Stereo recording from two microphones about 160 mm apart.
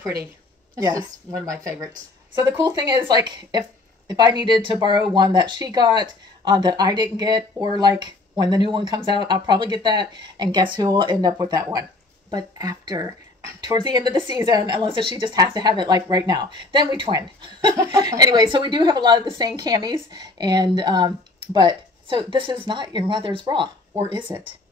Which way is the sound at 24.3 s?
15° right (ahead or behind).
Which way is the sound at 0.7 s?
20° right (ahead or behind).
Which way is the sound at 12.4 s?
25° right (ahead or behind).